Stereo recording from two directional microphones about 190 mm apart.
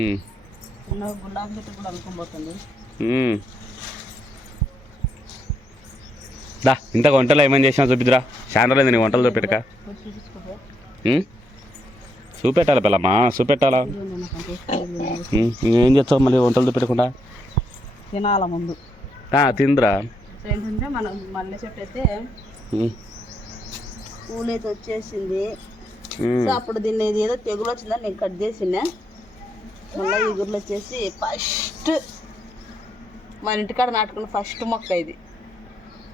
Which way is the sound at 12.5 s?
35° right (ahead or behind).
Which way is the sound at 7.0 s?
35° right (ahead or behind).